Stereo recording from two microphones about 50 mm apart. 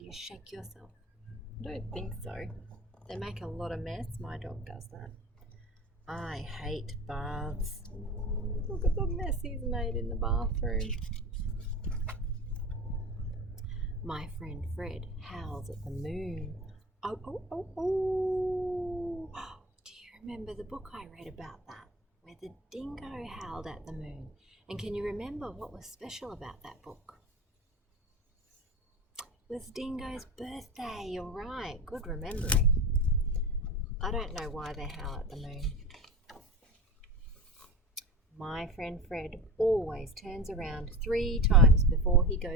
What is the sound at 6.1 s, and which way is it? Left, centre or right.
Speech, centre.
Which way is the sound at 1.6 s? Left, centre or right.
Centre.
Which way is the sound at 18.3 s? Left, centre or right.
Centre.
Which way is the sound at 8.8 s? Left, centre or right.
Centre.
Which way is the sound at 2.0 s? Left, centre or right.
Centre.